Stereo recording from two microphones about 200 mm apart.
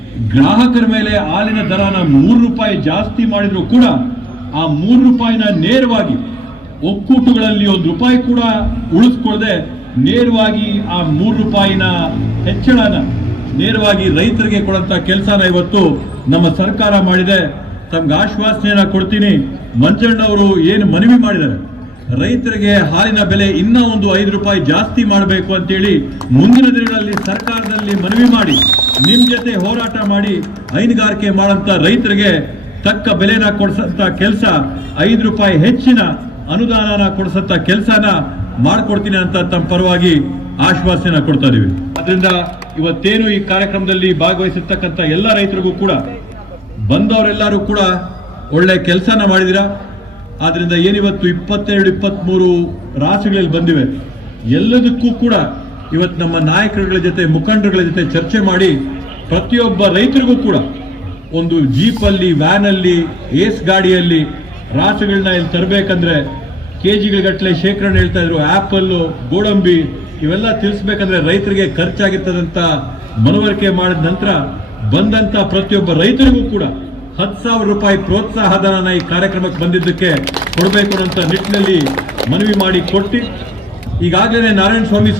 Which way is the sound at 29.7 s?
55° right (ahead or behind).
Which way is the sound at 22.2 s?
55° right (ahead or behind).